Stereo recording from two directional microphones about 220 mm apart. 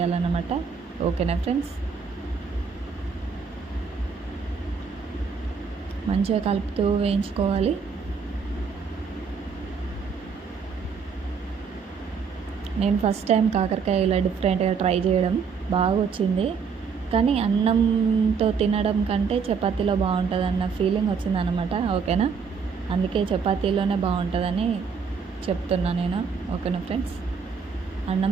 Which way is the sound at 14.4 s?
30° right (ahead or behind).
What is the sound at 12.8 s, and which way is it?
Speech, 30° right (ahead or behind).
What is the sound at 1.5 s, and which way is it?
Speech, 30° right (ahead or behind).